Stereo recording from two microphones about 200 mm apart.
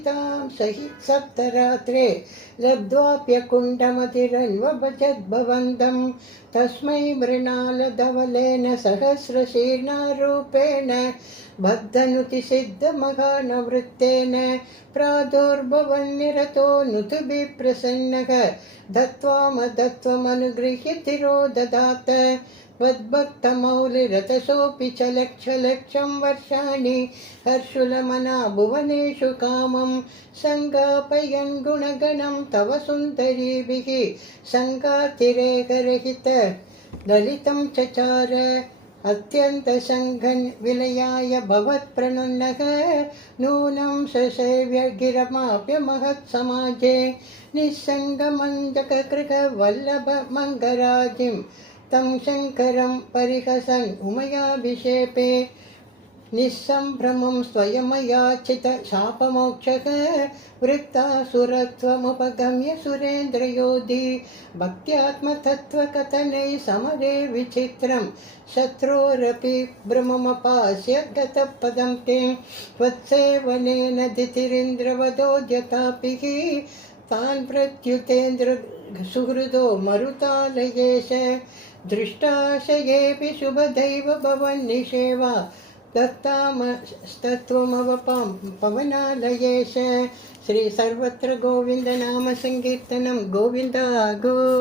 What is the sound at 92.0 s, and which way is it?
Speech, 40° left (ahead or behind).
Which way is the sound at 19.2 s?
40° left (ahead or behind).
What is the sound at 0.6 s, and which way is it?
Speech, 50° left (ahead or behind).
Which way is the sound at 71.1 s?
45° left (ahead or behind).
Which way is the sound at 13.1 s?
50° left (ahead or behind).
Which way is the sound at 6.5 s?
50° left (ahead or behind).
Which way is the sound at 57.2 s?
50° left (ahead or behind).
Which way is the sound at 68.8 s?
45° left (ahead or behind).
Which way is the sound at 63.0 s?
50° left (ahead or behind).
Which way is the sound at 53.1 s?
45° left (ahead or behind).